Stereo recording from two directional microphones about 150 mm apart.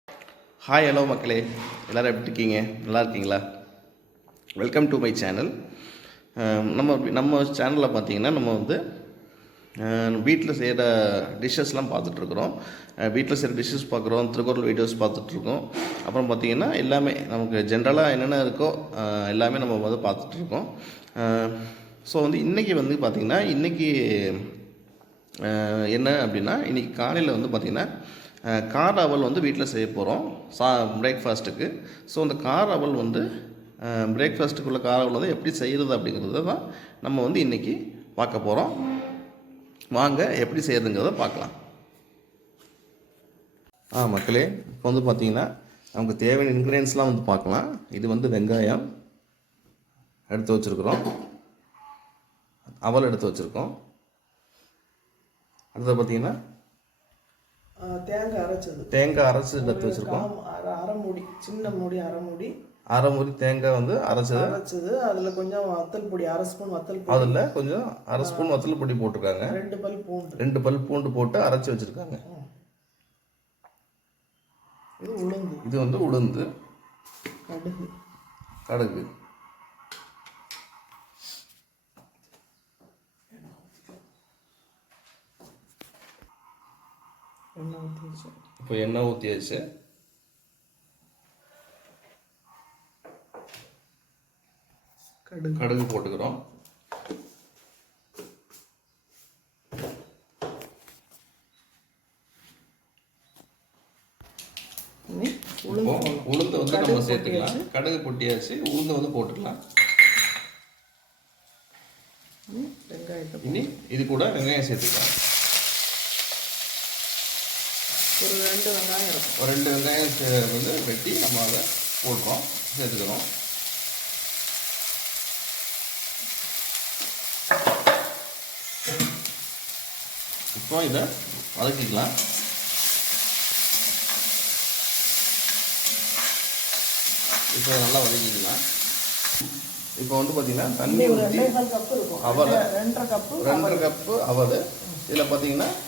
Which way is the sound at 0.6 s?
Centre (ahead or behind).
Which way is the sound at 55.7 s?
30° right (ahead or behind).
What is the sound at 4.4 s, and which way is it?
A man's voice, centre (ahead or behind).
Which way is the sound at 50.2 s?
30° right (ahead or behind).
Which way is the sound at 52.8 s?
30° right (ahead or behind).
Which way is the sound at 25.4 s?
Centre (ahead or behind).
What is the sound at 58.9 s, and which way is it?
Speech, 30° right (ahead or behind).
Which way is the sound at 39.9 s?
Centre (ahead or behind).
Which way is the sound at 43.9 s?
35° right (ahead or behind).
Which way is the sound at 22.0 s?
Centre (ahead or behind).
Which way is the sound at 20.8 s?
Centre (ahead or behind).